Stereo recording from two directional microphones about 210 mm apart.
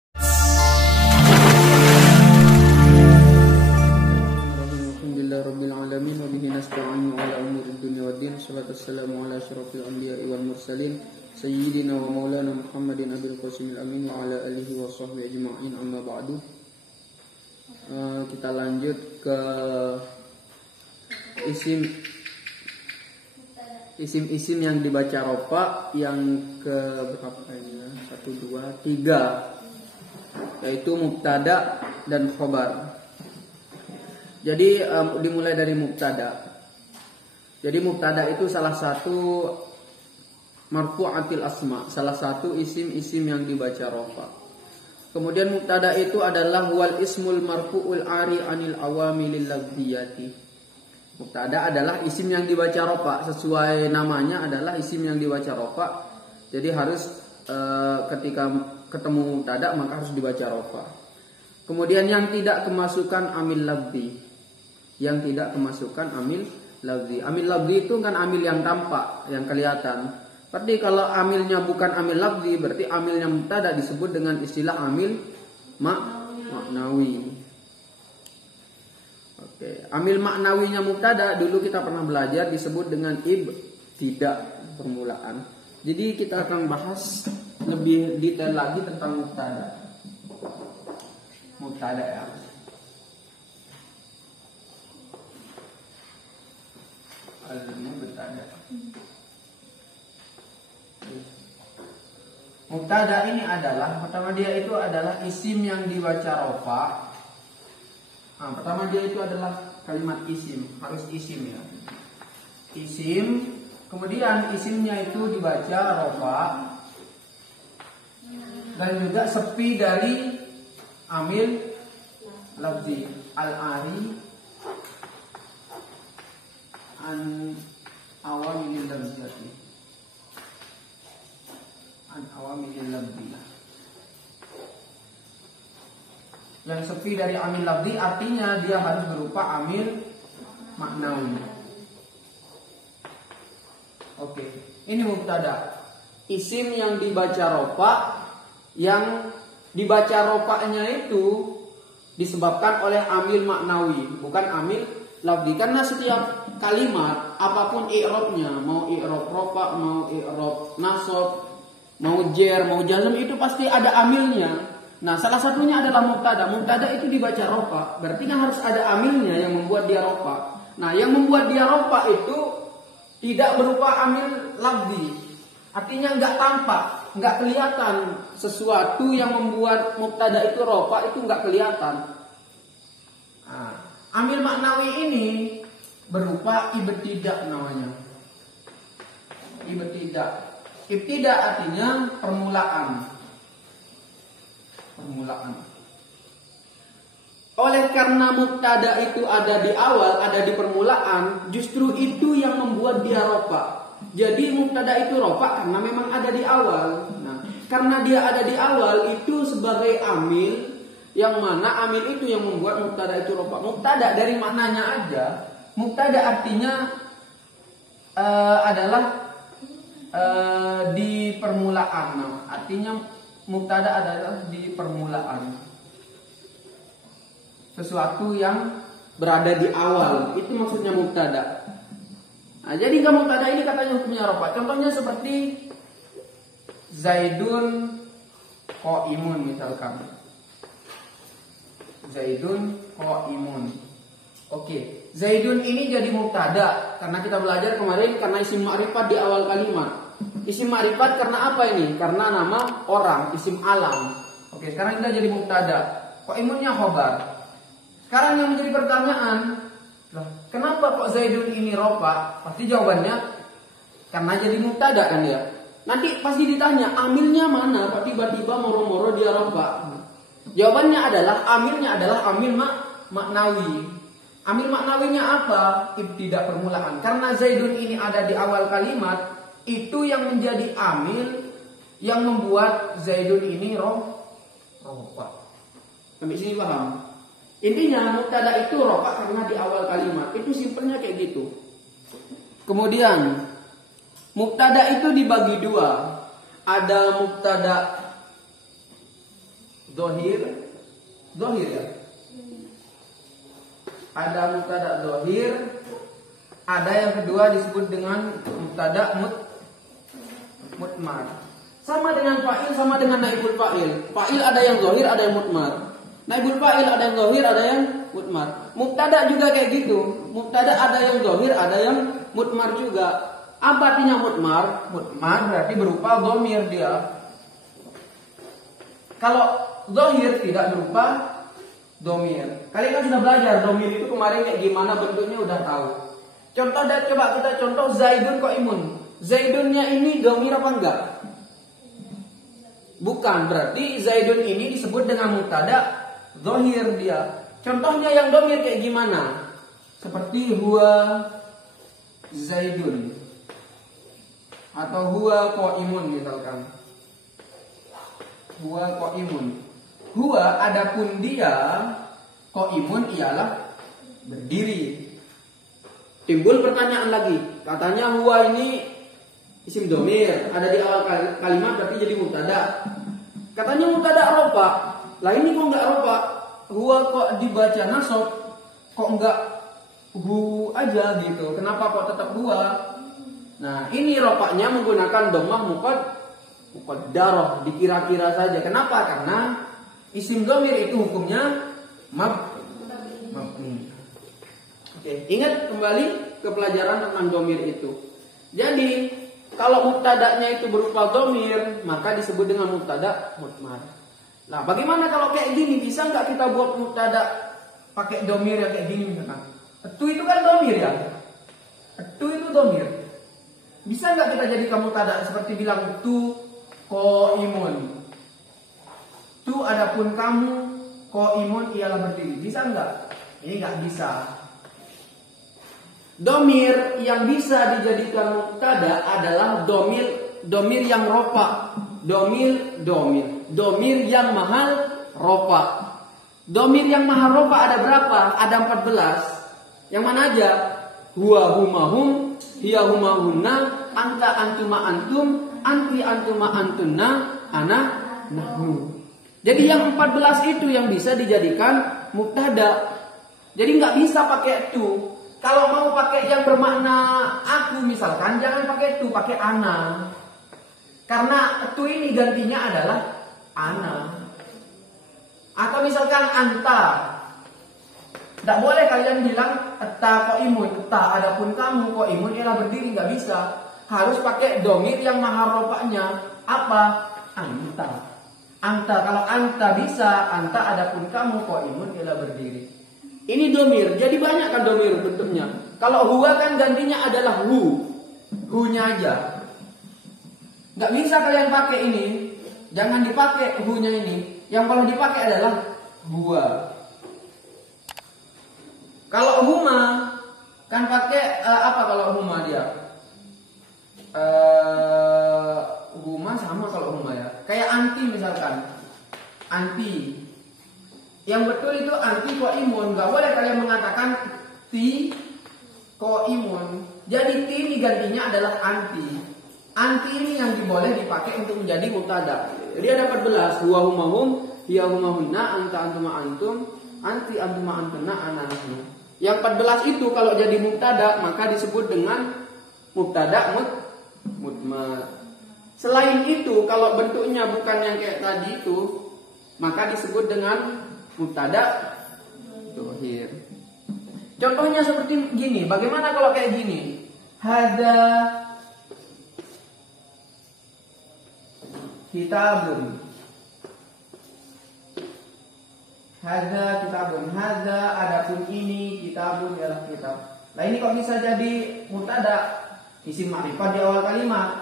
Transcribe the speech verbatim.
Wassalamu ala asyrafil anbiya'i wal mursalin sayyidina wa maulana Muhammadin abil qasimil amin wa ala alihi wa sahbihi ajma'in, amma ba'du. uh, Kita lanjut ke isim Isim-isim yang dibaca rofa yang ke berapa ini? Satu, dua, tiga, yaitu mubtada dan khobar. Jadi um, dimulai dari mubtada. Jadi mubtada itu salah satu marfu'atil asma, salah satu isim-isim yang dibaca rofa. Kemudian mubtada itu adalah wal ismul marfu'ul ari anil awamilil lafziyati. Mubtada adalah isim yang dibaca rofa, sesuai namanya adalah isim yang dibaca rofa. Jadi harus e, ketika ketemu mubtada maka harus dibaca rofa. Kemudian yang tidak kemasukan amil lafzi, yang tidak kemasukan amil lafzi. Amil lafzi itu kan amil yang tampak, yang kelihatan. Berarti kalau amilnya bukan amil lafzi, berarti amilnya mubtada disebut dengan istilah amil mak maknawi. Oke, amil maknawinya mubtada dulu kita pernah belajar disebut dengan ibtida, permulaan. Jadi kita akan bahas lebih detail lagi tentang mubtada. Mubtada ya. Al-mubtada. Mubtada ini adalah, pertama dia itu adalah isim yang dibaca rofa. Nah, pertama dia itu adalah kalimat isim, harus isim ya. Isim, kemudian isimnya itu dibaca rofa dan juga sepi dari amil lafzi. Al-ari an awamil lafzi, an awamil lafzi, yang sepi dari amil lafzi artinya dia harus berupa amil maknawi. Oke, ini mubtada, isim yang dibaca rofa, yang dibaca rofanya itu disebabkan oleh amil maknawi, bukan amil lafzi. Karena setiap kalimat apapun i'rabnya, mau i'rab rofa, mau i'rab nasab, mau jer, mau jazm, itu pasti ada amilnya. Nah, salah satunya adalah mubtada. Mubtada itu dibaca rofa, berarti kan harus ada amilnya yang membuat dia rofa. Nah, yang membuat dia rofa itu tidak berupa amil lafzi, artinya nggak tampak, nggak kelihatan. Sesuatu yang membuat mubtada itu rofa itu nggak kelihatan. Nah, amil maknawi ini berupa ibtidak namanya. Ibtidak. Ibtidak artinya permulaan. Permulaan. Oleh karena mubtada itu ada di awal, ada di permulaan, justru itu yang membuat dia rofa. Jadi mubtada itu rofa karena memang ada di awal. Nah, karena dia ada di awal itu sebagai amil, yang mana amil itu yang membuat mubtada itu rofa. Mubtada dari maknanya aja, mubtada artinya uh, adalah uh, di permulaan. Nah, artinya mubtada adalah di permulaan, sesuatu yang berada di awal, itu maksudnya mubtada. Nah, jadi nggak mubtada ini katanya hukumnya rofa. Contohnya seperti Zaidun qaimun misalkan. Zaidun qaimun. Oke, Zaidun ini jadi mubtada karena kita belajar kemarin karena isim ma'rifat di awal kalimat. Isim ma'rifat karena apa ini? Karena nama orang, isim alam. Oke, sekarang kita jadi mubtada. Qaimunnya khobar. Sekarang yang menjadi pertanyaan, lah, kenapa kok Zaidun ini rofa? Pasti jawabannya karena jadi mubtada kan ya. Nanti pasti ditanya, amilnya mana? Kok tiba-tiba moro-moro dia rofa? Jawabannya adalah amilnya adalah amil mak maknawi. Amil maknawinya apa? Ibtidak, permulaan. Karena Zaidun ini ada di awal kalimat, itu yang menjadi amil yang membuat Zaidun ini roh rofa. Sampai sini paham? Intinya mubtada itu rofa karena di awal kalimat. Itu simpelnya kayak gitu. Kemudian mubtada itu dibagi dua. Ada mubtada Dhohir, dhohir ya. Ada mubtada dhohir, ada yang kedua disebut dengan mubtada mut mutmar. Sama dengan fa'il, sama dengan naibul fa'il. Fa'il ada yang dhohir, ada yang mutmar. Naibul fa'il ada yang dhohir, ada yang mutmar. Mubtada juga kayak gitu. Mubtada ada yang dhohir, ada yang mutmar juga. Apa artinya mutmar? Mutmar berarti berupa dhamir dia. Kalau dhohir tidak berupa dhamir. Kalian kan sudah belajar dhamir itu kemarin kayak gimana bentuknya udah tahu. Contoh dan coba kita contoh Zaidun qaimun. Zaidunnya ini dhamir apa enggak? Bukan, berarti Zaidun ini disebut dengan mubtada dhohir dia. Contohnya yang dhamir kayak gimana? Seperti huwa Zaidun atau huwa qaimun misalkan. Huwa qaimun. Huwa adapun dia, qaimun ialah berdiri. Timbul pertanyaan lagi. Katanya huwa ini isim dhamir, ada di awal kalimat berarti jadi mubtada. Katanya mubtada rafa. Lah ini kok enggak rafa? Huwa kok dibaca nasab? Kok enggak hu aja gitu? Kenapa kok tetap huwa? Nah, ini rafa'nya menggunakan dhammah muqad muqaddarah, dikira-kira saja. Kenapa? Karena isim dhamir itu hukumnya mab mabni. Oke, ingat kembali ke pelajaran tentang dhamir itu. Jadi, kalau mubtada'nya itu berupa dhamir, maka disebut dengan mubtada mutmar. Nah, bagaimana kalau kayak gini? Bisa nggak kita buat mubtada pakai dhamir yang kayak gini misalkan? Itu itu kan dhamir ya? Itu itu dhamir. Bisa nggak kita jadikan mubtada seperti bilang tu qaimun. Tu adapun kamu, qaimun ialah berdiri. Bisa nggak? Ini nggak bisa. Dhamir yang bisa dijadikan mubtada adalah dhamir dhamir yang rafa. Dhamir dhamir. Dhamir yang mahal rafa. Dhamir yang mahal rafa ada berapa? Ada empat belas. Yang mana aja? Huwa huma hum, hiya huma hunna, anta antuma antum, anti antuma antunna, ana nahnu. Jadi yang empat belas itu yang bisa dijadikan mubtada. Jadi nggak bisa pakai tu. Kalau mau pakai yang bermakna aku misalkan, jangan pakai tu, pakai ana. Karena tu ini gantinya adalah ana. Atau misalkan anta. Tidak boleh kalian bilang etta qaimun, etta adapun kamu qaimun ialah berdiri, nggak bisa. Harus pakai dhamir yang mahal rofaknya. Apa? Anta. Anta, kalau anta bisa, anta adapun kamu qaimun ialah berdiri. Ini dhamir, jadi banyak kan dhamir bentuknya. Kalau huwa kan gantinya adalah hu, hu-nya aja. Nggak bisa kalian pakai ini, jangan dipakai hu-nya ini. Yang kalau dipakai adalah huwa. Kalau huma kan pakai uh, apa kalau huma dia? Uh, huma sama kalau huma ya. Kayak anti misalkan, anti. Yang betul itu anti qaimun. Gak boleh kalian mengatakan ti qaimun. Jadi ti ini gantinya adalah anti. Anti ini yang boleh dipakai untuk menjadi mubtada. Jadi ada empat belas. Huwa humahum, hiya humahunna, anta antuma antum, anti antuma antunna, ana nahnu. Yang empat belas itu kalau jadi mubtada maka disebut dengan mubtada mut mutmar. Selain itu kalau bentuknya bukan yang kayak tadi itu maka disebut dengan mubtada dhohir. Contohnya seperti gini. Bagaimana kalau kayak gini? Hadza kitabun. Hadza kitabun. Hadza adapun ini kitabun ialah kitab. Nah ini kok bisa jadi mubtada? Isim ma'rifat di awal kalimat.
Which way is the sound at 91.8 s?
Centre (ahead or behind).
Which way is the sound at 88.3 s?
15° left (ahead or behind).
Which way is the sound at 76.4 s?
15° left (ahead or behind).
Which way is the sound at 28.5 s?
10° left (ahead or behind).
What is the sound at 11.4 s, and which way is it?
Mantra, 20° left (ahead or behind).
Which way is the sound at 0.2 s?
Centre (ahead or behind).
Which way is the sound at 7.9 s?
15° left (ahead or behind).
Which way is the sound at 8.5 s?
20° left (ahead or behind).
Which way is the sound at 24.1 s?
15° left (ahead or behind).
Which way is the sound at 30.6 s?
25° left (ahead or behind).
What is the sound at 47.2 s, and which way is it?
Speech, 15° left (ahead or behind).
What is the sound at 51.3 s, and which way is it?
Speech, 15° left (ahead or behind).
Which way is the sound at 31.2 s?
10° left (ahead or behind).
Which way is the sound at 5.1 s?
20° left (ahead or behind).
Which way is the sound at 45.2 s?
15° left (ahead or behind).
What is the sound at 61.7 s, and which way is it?
A man's voice, 15° left (ahead or behind).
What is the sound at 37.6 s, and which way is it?
A man's voice, 10° left (ahead or behind).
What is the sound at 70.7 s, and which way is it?
A man's voice, 15° left (ahead or behind).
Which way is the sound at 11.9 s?
15° left (ahead or behind).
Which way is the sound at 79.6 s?
15° left (ahead or behind).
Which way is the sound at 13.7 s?
20° left (ahead or behind).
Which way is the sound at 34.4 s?
15° left (ahead or behind).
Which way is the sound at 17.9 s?
20° left (ahead or behind).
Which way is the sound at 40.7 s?
15° left (ahead or behind).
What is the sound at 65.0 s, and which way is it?
Speech, 15° left (ahead or behind).